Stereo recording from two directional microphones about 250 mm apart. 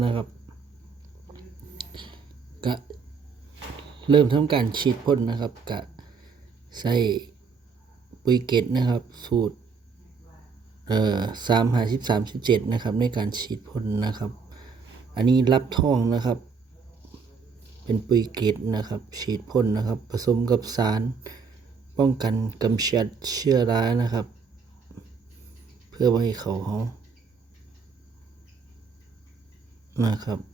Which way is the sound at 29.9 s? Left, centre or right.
Centre.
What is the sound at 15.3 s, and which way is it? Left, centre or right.
Speech, centre.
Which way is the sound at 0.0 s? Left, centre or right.
Centre.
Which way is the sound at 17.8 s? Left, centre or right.
Centre.